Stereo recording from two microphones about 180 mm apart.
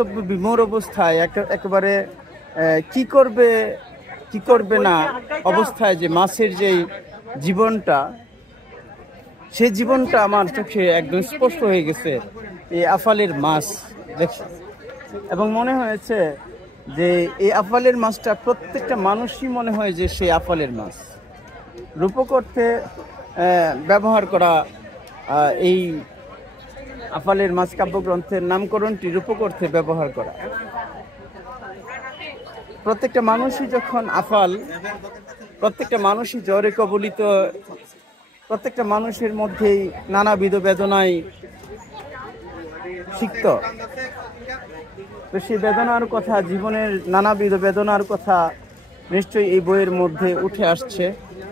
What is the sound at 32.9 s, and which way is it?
Speech, 25° right (ahead or behind).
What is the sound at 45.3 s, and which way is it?
A man's voice, 10° right (ahead or behind).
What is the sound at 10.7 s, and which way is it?
Speech, 30° right (ahead or behind).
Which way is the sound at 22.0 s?
10° right (ahead or behind).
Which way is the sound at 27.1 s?
15° right (ahead or behind).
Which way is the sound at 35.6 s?
25° right (ahead or behind).